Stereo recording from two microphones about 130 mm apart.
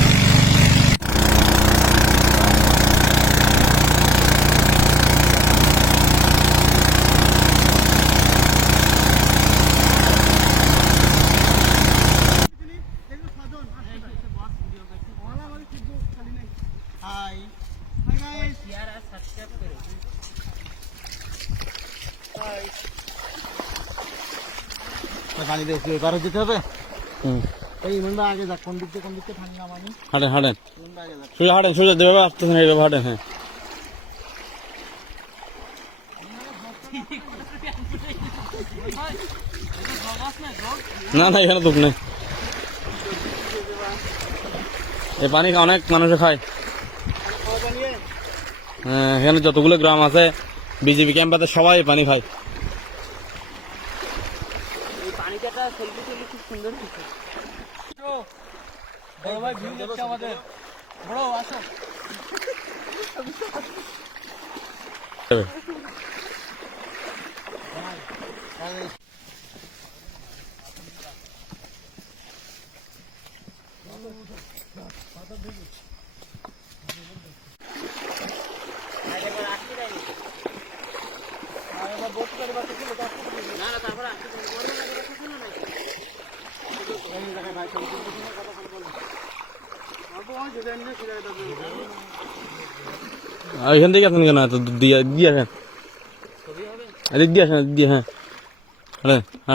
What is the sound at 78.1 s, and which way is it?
Boat, 90° right.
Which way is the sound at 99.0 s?
50° left (ahead or behind).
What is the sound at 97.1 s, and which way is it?
Speech, 40° left (ahead or behind).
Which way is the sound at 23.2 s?
40° right (ahead or behind).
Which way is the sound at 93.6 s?
40° left (ahead or behind).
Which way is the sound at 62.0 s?
15° right (ahead or behind).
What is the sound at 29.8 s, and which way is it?
Speech, 40° left (ahead or behind).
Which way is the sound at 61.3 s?
5° right (ahead or behind).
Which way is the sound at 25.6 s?
5° left (ahead or behind).